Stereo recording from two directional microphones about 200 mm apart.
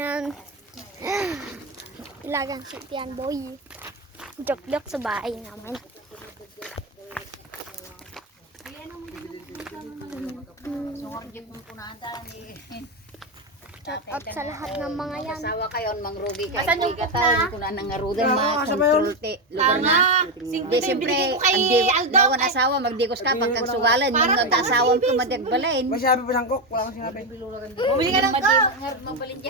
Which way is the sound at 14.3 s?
15° right (ahead or behind).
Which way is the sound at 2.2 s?
15° right (ahead or behind).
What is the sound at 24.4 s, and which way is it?
A woman's voice, 55° right (ahead or behind).